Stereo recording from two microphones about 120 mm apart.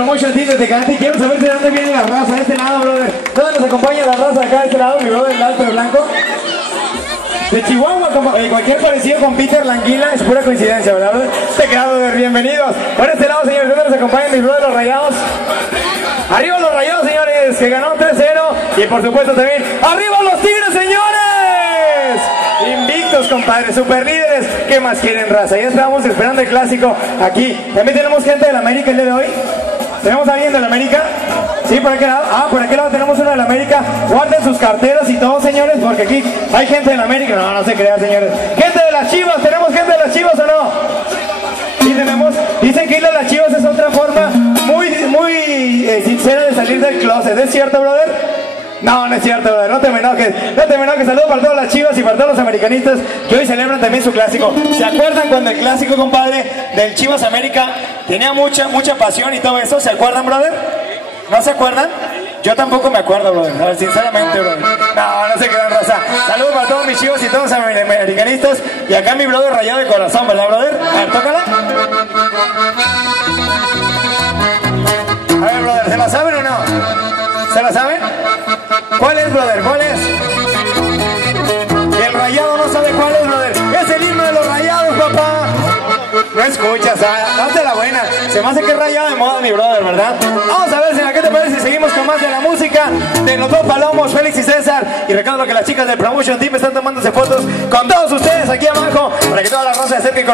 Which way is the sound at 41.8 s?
20° left (ahead or behind).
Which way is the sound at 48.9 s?
25° left (ahead or behind).